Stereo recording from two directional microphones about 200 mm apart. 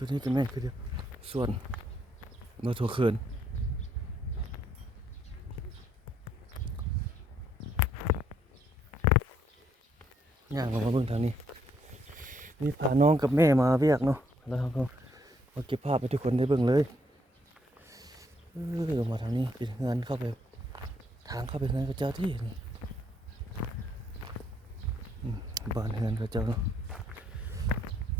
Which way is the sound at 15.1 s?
20° right (ahead or behind).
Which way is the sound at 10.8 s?
30° right (ahead or behind).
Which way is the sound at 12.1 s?
40° right (ahead or behind).